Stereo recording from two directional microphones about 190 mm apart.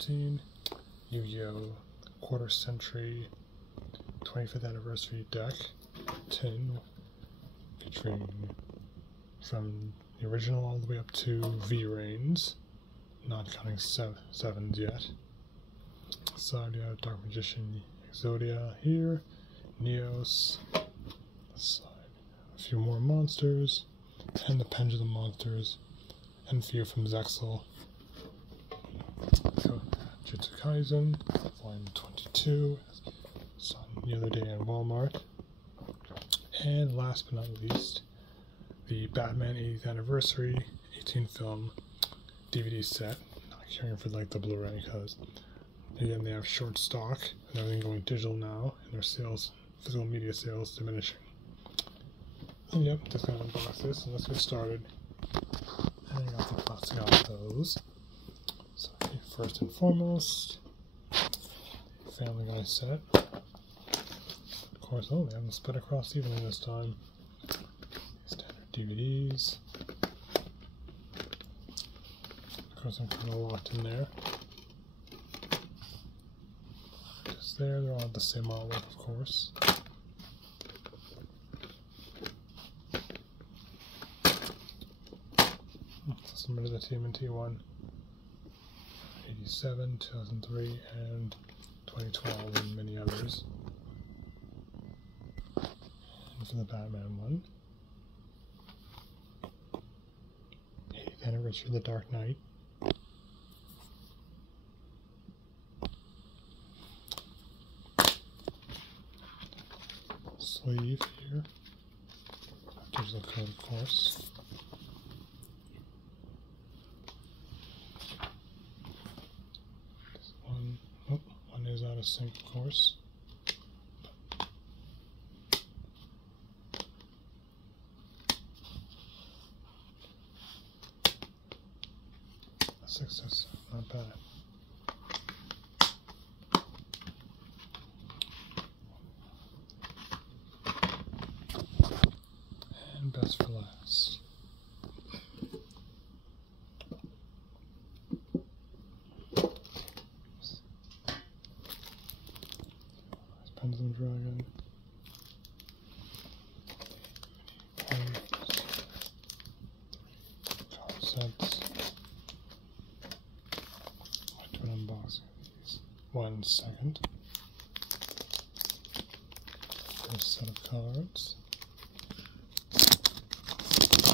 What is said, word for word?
fifteen, Yu-Gi-Oh! Quarter Century twenty-fifth Anniversary deck, tin, featuring from the original all the way up to V-Rains, not counting sev sevens yet. Exodia, Dark Magician, Exodia here, Neos, side, a few more monsters, and the Pendulum monsters, and a few from Zexal. Jujutsu Kaisen, volume twenty-two, saw the other day in Walmart. And last but not least, the Batman eightieth Anniversary eighteen film D V D set. Not caring for like the Blu-ray because again they have short stock and everything going digital now, and their sales, physical media sales, diminishing. And yep, just gonna unbox this and let's get started. And I got the plastic out of those. So first and foremost, Family Guy set. Of course, oh, they haven't split across evenly this time. Standard D V Ds. Of course, I'm kind of locked in there. Just there, they're all the same artwork, of course. Similar to the T M N T one. eighty-seven, two thousand three, and twenty twelve, and many others. And for the Batman one, eightieth Anniversary of the Dark Knight. Sleeve here, digital code, of course. Is out of sync, of course. A success, not bad. And best for last. Pendulum Dragon. One, two, card sets. I'll do an unboxing of these. One second. First set of cards.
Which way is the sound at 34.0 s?
25° left (ahead or behind).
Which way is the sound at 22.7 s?
25° left (ahead or behind).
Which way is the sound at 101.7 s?
30° left (ahead or behind).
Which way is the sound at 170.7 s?
25° left (ahead or behind).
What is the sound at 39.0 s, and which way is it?
Speech, 20° left (ahead or behind).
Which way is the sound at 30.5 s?
25° left (ahead or behind).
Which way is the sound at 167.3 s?
10° left (ahead or behind).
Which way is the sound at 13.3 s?
25° left (ahead or behind).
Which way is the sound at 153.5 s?
30° left (ahead or behind).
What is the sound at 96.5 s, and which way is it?
Speech, 25° left (ahead or behind).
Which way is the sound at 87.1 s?
20° left (ahead or behind).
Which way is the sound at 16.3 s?
25° left (ahead or behind).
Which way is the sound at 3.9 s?
25° left (ahead or behind).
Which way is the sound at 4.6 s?
20° left (ahead or behind).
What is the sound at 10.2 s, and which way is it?
Speech, 15° left (ahead or behind).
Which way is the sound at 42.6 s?
25° left (ahead or behind).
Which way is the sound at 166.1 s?
30° left (ahead or behind).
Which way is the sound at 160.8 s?
15° left (ahead or behind).